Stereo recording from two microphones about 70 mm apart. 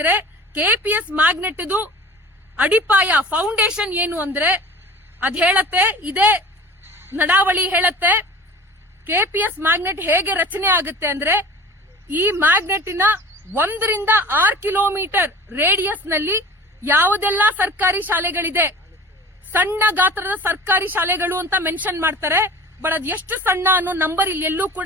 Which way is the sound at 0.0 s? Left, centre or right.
Right.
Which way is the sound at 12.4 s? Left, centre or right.
Right.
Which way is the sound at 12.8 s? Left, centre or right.
Right.